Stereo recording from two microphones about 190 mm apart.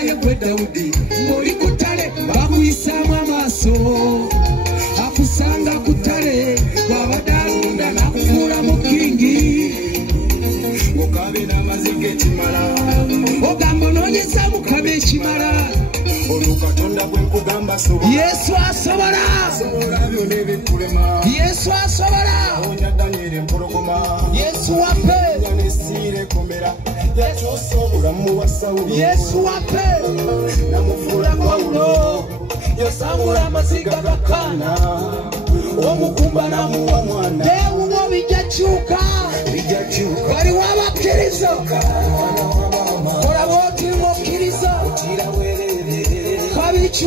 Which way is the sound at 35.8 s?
35° right (ahead or behind).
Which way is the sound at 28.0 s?
45° right (ahead or behind).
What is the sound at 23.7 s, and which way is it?
Music, 45° right (ahead or behind).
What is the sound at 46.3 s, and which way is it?
Music, 55° right (ahead or behind).